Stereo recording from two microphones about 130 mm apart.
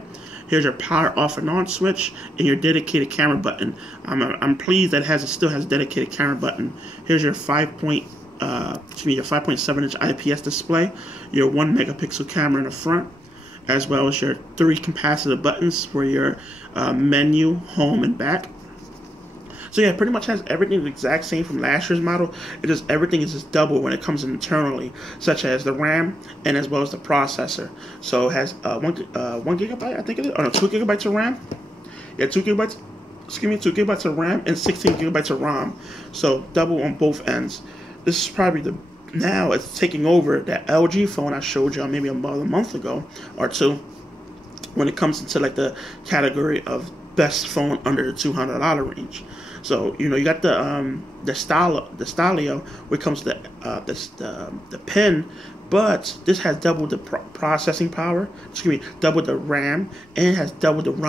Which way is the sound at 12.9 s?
30° right (ahead or behind).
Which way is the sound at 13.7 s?
10° right (ahead or behind).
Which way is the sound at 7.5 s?
5° right (ahead or behind).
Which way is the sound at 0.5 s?
5° right (ahead or behind).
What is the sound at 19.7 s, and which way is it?
Speech, 5° right (ahead or behind).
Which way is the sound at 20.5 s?
Centre (ahead or behind).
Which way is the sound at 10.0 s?
5° right (ahead or behind).